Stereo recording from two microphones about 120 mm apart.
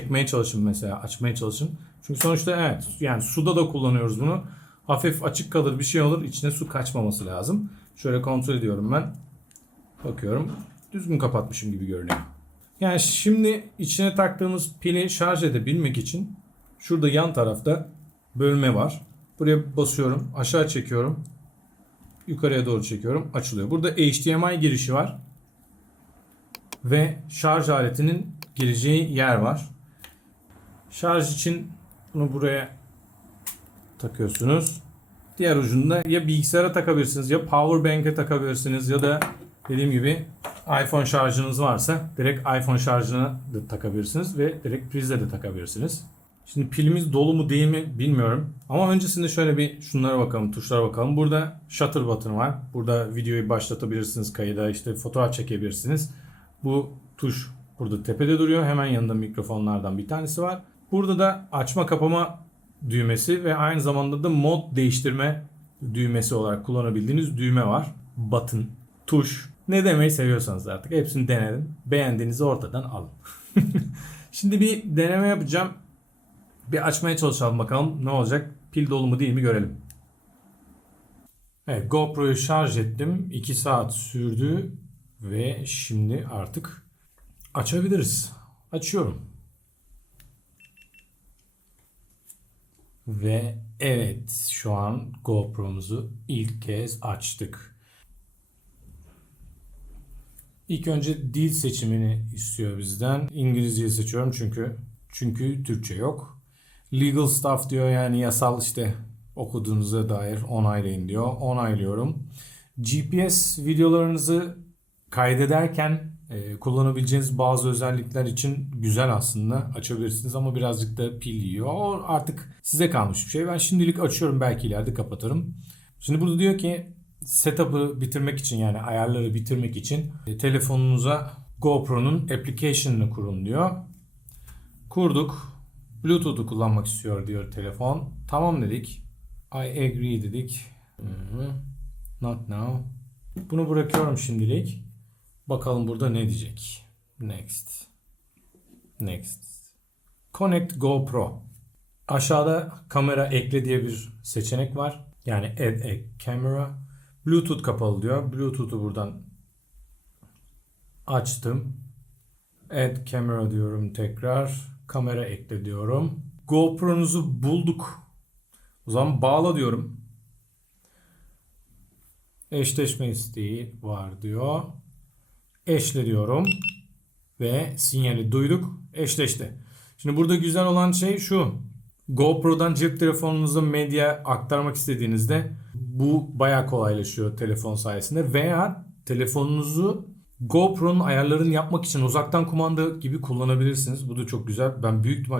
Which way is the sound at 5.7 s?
30° right (ahead or behind).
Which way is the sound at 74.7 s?
20° right (ahead or behind).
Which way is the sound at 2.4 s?
20° right (ahead or behind).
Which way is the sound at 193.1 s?
20° right (ahead or behind).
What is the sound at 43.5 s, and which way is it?
Speech, 25° right (ahead or behind).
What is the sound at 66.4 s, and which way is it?
Speech, 30° right (ahead or behind).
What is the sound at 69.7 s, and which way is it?
Speech, 30° right (ahead or behind).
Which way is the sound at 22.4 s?
35° right (ahead or behind).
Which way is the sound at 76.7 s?
25° right (ahead or behind).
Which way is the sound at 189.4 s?
40° right (ahead or behind).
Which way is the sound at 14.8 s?
25° right (ahead or behind).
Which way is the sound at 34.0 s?
35° right (ahead or behind).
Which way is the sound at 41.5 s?
20° right (ahead or behind).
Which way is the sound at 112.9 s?
25° right (ahead or behind).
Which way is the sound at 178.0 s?
25° right (ahead or behind).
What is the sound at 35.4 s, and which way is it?
Speech, 35° right (ahead or behind).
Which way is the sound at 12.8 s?
40° right (ahead or behind).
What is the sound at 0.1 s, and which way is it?
Speech, 30° right (ahead or behind).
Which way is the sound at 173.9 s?
30° right (ahead or behind).